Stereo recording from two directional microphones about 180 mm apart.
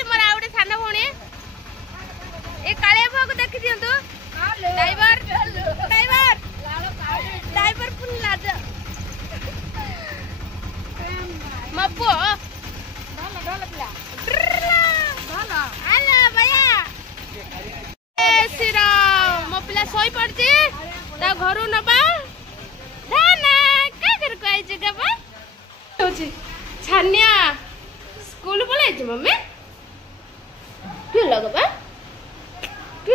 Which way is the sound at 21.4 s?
Centre (ahead or behind).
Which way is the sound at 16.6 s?
20° left (ahead or behind).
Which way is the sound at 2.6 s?
5° right (ahead or behind).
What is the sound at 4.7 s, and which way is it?
Vehicle, 5° left (ahead or behind).